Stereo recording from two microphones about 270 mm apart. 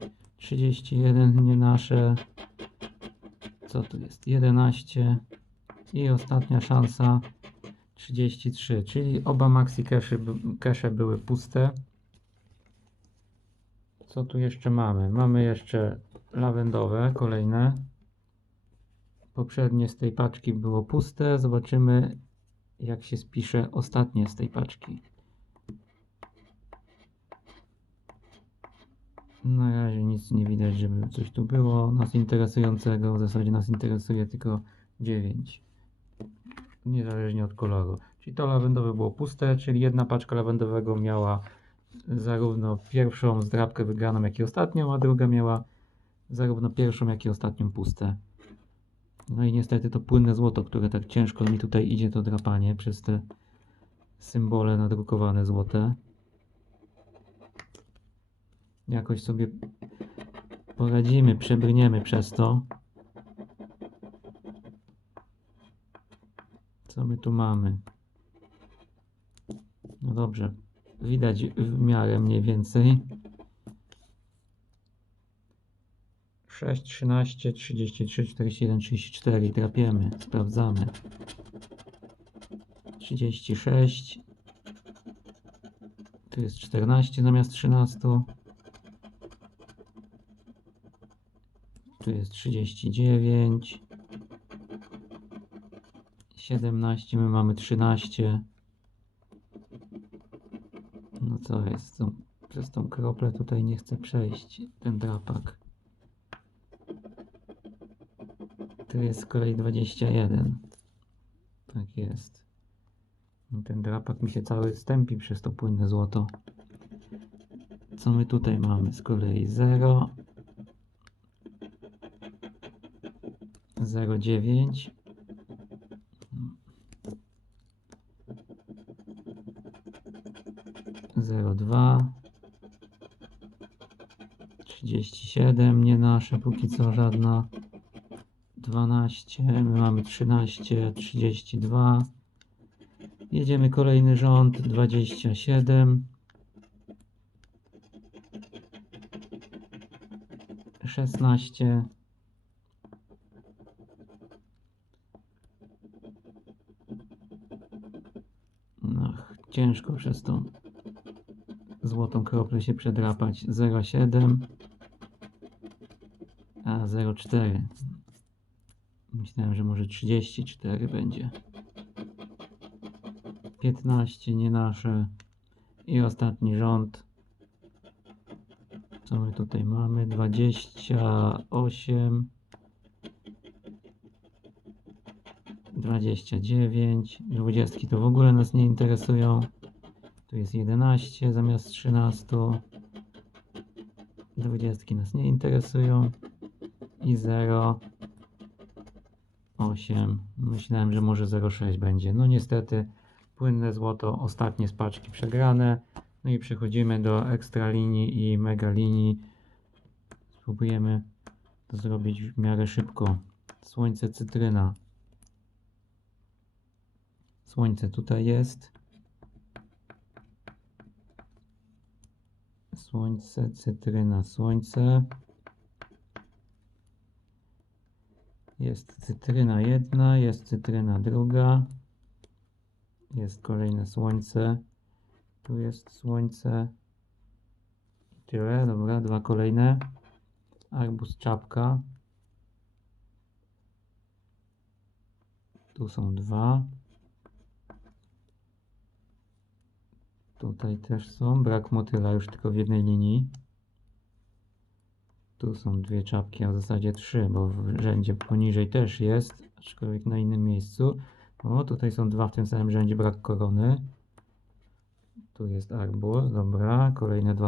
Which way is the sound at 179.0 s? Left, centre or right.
Left.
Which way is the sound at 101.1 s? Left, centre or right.
Centre.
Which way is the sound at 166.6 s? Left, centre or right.
Left.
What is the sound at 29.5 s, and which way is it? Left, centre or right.
Speech, centre.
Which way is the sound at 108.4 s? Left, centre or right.
Centre.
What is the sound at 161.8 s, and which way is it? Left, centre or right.
Speech, left.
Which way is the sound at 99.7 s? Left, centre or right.
Centre.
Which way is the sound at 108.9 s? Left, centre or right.
Centre.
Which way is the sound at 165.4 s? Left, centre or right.
Centre.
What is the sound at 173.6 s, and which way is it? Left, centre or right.
Speech, left.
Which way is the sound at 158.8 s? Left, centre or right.
Left.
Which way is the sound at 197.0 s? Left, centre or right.
Centre.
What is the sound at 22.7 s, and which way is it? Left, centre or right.
Speech, centre.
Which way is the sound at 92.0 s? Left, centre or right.
Left.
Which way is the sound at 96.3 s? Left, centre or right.
Left.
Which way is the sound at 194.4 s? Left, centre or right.
Centre.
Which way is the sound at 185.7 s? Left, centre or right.
Left.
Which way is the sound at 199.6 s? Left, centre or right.
Left.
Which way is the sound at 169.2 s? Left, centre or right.
Left.